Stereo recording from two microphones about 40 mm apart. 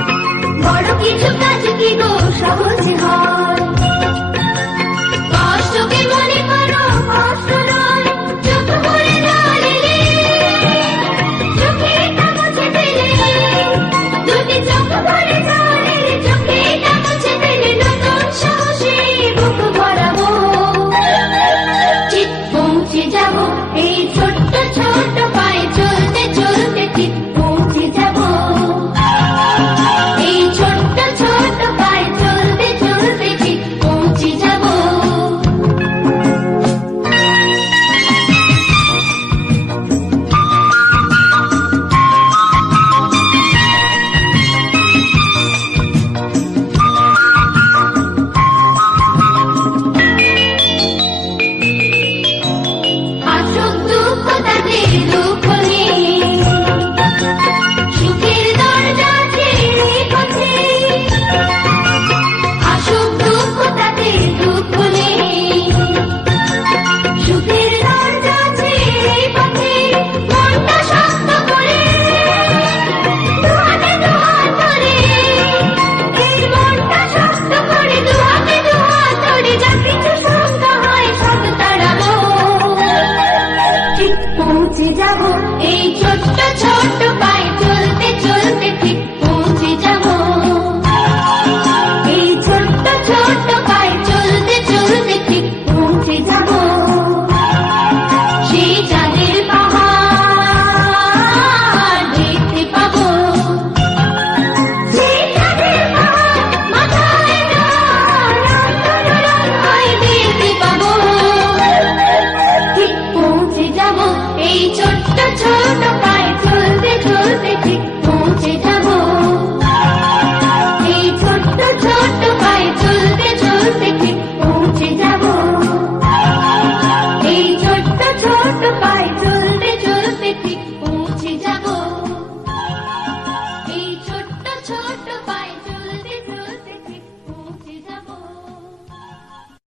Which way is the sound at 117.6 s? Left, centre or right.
Right.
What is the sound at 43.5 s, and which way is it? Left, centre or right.
Music, right.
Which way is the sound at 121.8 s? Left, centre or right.
Centre.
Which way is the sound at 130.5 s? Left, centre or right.
Centre.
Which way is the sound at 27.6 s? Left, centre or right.
Right.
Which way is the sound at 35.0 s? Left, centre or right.
Right.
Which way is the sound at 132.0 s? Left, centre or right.
Right.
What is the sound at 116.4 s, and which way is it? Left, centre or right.
Music, right.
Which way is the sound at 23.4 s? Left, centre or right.
Right.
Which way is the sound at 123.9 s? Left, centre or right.
Right.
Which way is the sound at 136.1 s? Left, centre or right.
Right.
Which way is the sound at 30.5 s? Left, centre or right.
Right.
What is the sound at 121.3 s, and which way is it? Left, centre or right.
Music, right.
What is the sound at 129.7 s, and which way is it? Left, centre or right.
Music, right.